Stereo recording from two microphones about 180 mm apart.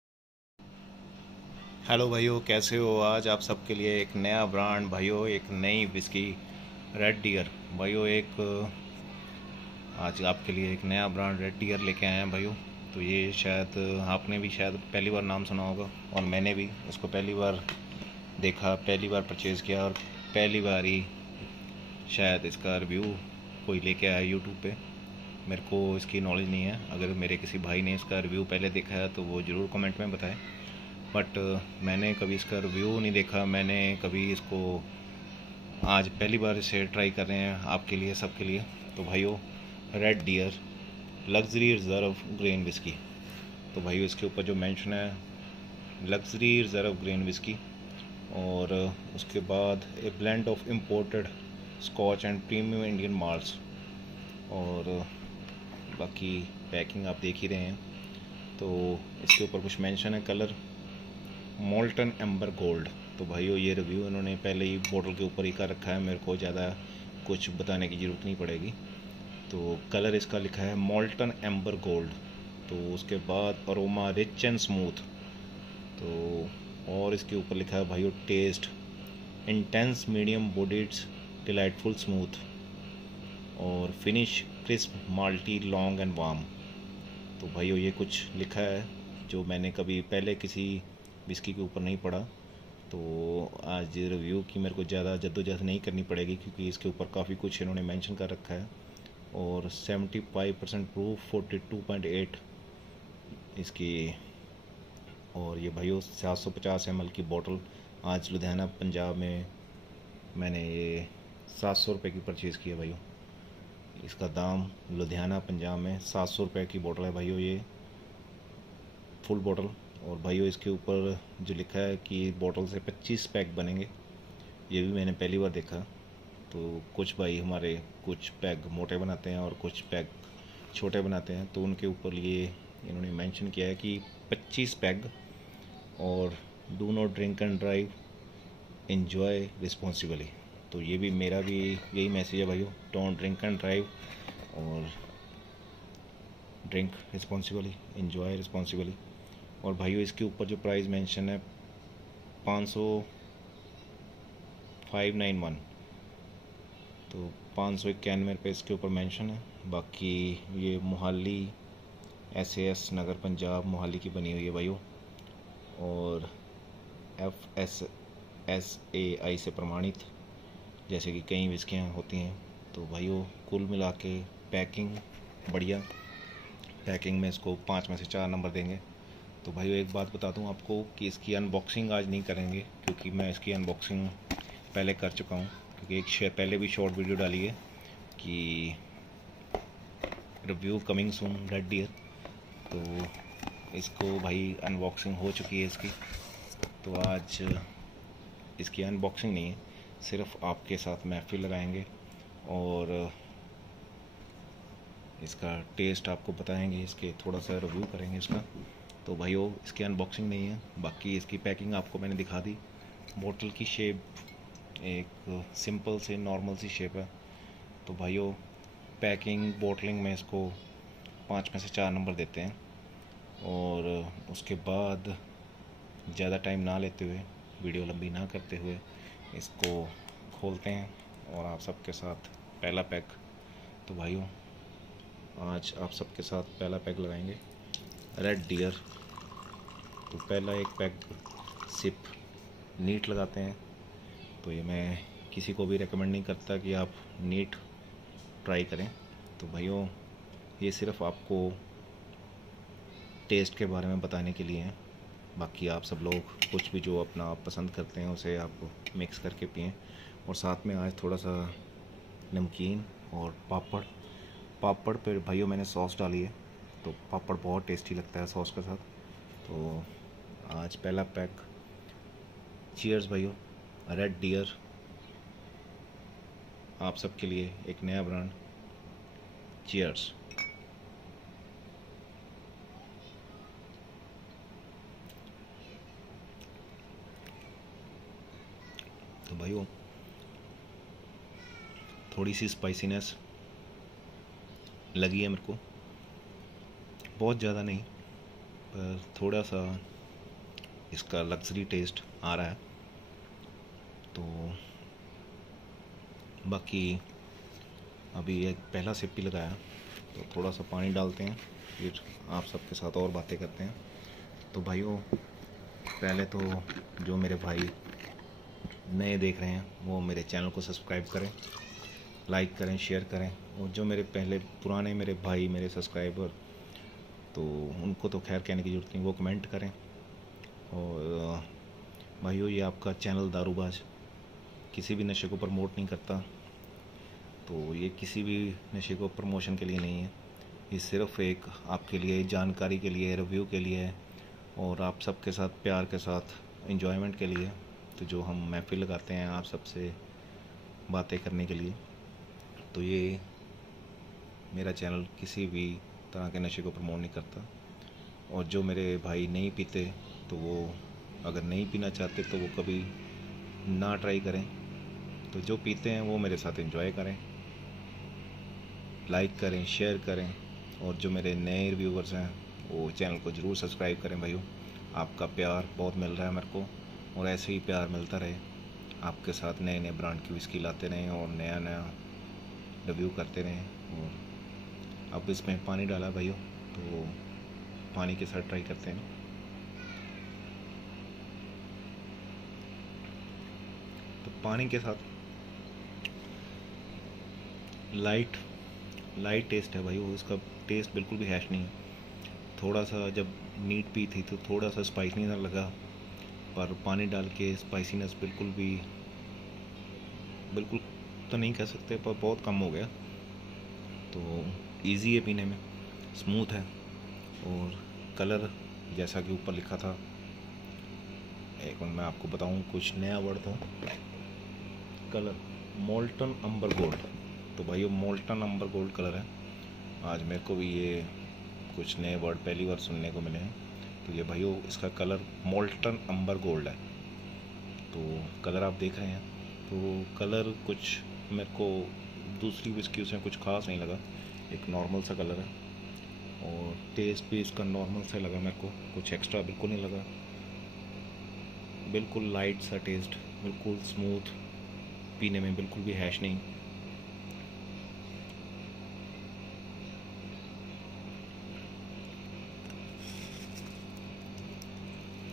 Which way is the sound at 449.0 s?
10° left (ahead or behind).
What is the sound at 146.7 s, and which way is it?
Speech, 5° left (ahead or behind).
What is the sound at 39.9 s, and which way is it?
A man's voice, centre (ahead or behind).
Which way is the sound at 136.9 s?
Centre (ahead or behind).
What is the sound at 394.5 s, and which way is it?
A man's voice, centre (ahead or behind).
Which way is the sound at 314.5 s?
5° left (ahead or behind).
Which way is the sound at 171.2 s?
Centre (ahead or behind).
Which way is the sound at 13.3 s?
5° left (ahead or behind).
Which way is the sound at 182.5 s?
45° left (ahead or behind).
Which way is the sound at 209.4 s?
5° left (ahead or behind).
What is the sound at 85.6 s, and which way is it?
Speech, centre (ahead or behind).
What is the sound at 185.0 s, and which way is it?
Speech, 5° left (ahead or behind).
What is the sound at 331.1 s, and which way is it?
Speech, centre (ahead or behind).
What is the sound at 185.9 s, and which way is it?
Speech, 45° left (ahead or behind).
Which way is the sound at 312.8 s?
5° left (ahead or behind).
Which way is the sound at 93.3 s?
5° right (ahead or behind).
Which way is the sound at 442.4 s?
Centre (ahead or behind).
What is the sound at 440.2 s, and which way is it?
Speech, 5° right (ahead or behind).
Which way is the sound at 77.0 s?
Centre (ahead or behind).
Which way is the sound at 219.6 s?
Centre (ahead or behind).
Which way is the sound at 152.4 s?
5° left (ahead or behind).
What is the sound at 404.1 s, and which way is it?
Speech, 5° left (ahead or behind).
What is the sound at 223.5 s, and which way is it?
Speech, 5° right (ahead or behind).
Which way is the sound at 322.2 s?
Centre (ahead or behind).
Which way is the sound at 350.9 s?
5° right (ahead or behind).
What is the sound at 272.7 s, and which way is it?
Speech, 5° right (ahead or behind).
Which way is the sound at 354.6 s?
Centre (ahead or behind).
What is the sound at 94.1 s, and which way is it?
Speech, 5° right (ahead or behind).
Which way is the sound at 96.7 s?
Centre (ahead or behind).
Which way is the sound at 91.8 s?
5° right (ahead or behind).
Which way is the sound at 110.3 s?
15° right (ahead or behind).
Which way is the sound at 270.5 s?
5° right (ahead or behind).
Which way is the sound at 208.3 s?
20° right (ahead or behind).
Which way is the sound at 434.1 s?
Centre (ahead or behind).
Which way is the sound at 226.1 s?
Centre (ahead or behind).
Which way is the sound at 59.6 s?
Centre (ahead or behind).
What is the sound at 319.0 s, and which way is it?
Speech, 10° left (ahead or behind).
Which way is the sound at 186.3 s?
45° left (ahead or behind).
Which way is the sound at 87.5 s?
5° right (ahead or behind).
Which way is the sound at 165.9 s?
Centre (ahead or behind).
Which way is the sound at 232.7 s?
5° left (ahead or behind).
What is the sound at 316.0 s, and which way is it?
Speech, centre (ahead or behind).